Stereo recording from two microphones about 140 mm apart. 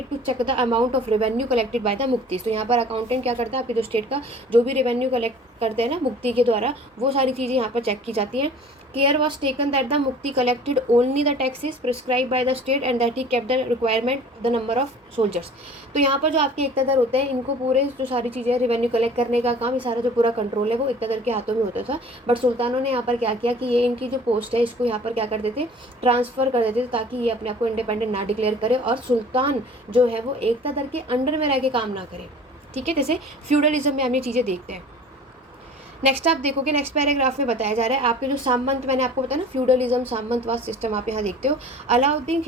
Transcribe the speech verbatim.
To check the amount of revenue collected by the मुक्तिस। तो यहाँ पर अकाउंटेंट क्या करता है, आपकी जो स्टेट का जो भी रेवेन्यू कलेक्ट करते हैं ना मुक्ति के द्वारा, वो सारी चीज़ें यहाँ पर चेक की जाती हैं। Care was taken that the मुक्ति collected only the taxes prescribe by the state and that he kept the requirement the number of soldiers. तो यहाँ पर जो आपके इक्तदार होते हैं, इनको पूरे जो सारी चीज़ें रेवेन्यू कलेक्ट करने का काम, ये सारा जो पूरा कंट्रोल है वो इक्तदार के हाथों में होता था। बट सुल्तानों ने यहाँ पर क्या किया कि ये इनकी जो पोस्ट है इसको यहाँ पर क्या कर देते, ट्रांसफ़र कर देते ताकि ये अपने आप को इंडिपेंडेंट ना डिक्लेयर करे और सुल्तान जो है वो इक्तदार के अंडर में रह के काम ना करे। ठीक है, जैसे फ्यूडलिज्म में हम ये चीज़ें देखते हैं। नेक्स्ट आप देखोगे, नेक्स्ट पैराग्राफ में बताया जा रहा है आपके जो सामंत, मैंने आपको बताया ना फ्यूडलिज्म सामंतवाद सिस्टम, आप यहाँ देखते हो। अलाउद्दीन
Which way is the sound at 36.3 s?
50° right (ahead or behind).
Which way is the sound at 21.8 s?
40° right (ahead or behind).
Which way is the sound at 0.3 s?
40° right (ahead or behind).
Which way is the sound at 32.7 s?
50° right (ahead or behind).